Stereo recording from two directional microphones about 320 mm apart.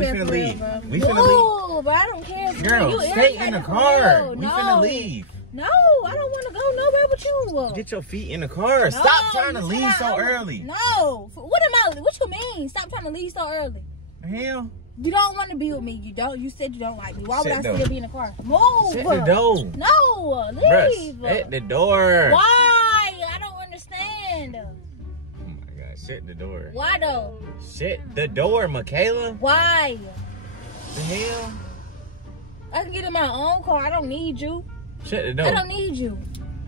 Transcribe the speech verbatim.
finna leave. We finna no, leave. But I don't care. Girl, you stay in the car. We no. finna leave. No, I don't want to go nowhere with you. Get your feet in the car. No, Stop trying to leave so early. No. What am I? What you mean? Stop trying to leave so early. Hell. You don't want to be with me. You don't. You said you don't like me. Why would I still be in the car? Move. Shut the door. No, leave. Bruh, shut the door. Why? I don't understand. Oh my God, shut the door. Why though? Shut the door, Michaela. Why? The hell? I can get in my own car. I don't need you. Shut the door. I don't need you.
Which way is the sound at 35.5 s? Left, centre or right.
Centre.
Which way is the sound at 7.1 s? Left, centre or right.
Centre.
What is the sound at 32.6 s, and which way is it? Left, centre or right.
A woman's voice, centre.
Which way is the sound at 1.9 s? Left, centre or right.
Centre.